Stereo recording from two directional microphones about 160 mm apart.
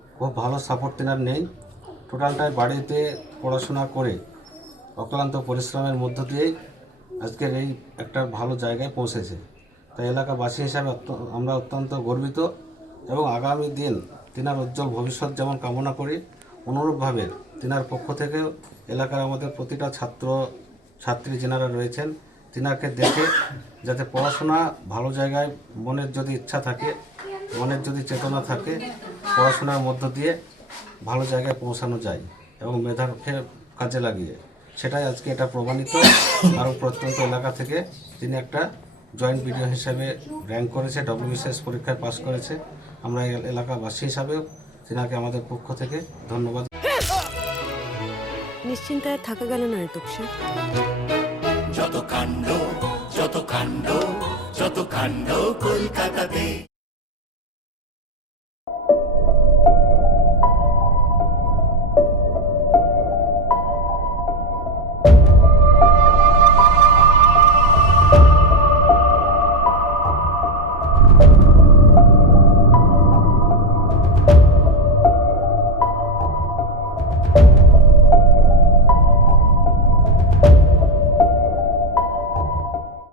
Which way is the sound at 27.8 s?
10° right (ahead or behind).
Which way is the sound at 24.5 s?
10° right (ahead or behind).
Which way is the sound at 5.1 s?
15° right (ahead or behind).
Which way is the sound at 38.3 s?
15° right (ahead or behind).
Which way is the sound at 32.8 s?
15° right (ahead or behind).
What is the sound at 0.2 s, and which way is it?
Speech, 20° right (ahead or behind).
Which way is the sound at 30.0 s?
15° right (ahead or behind).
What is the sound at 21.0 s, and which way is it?
Speech, 15° right (ahead or behind).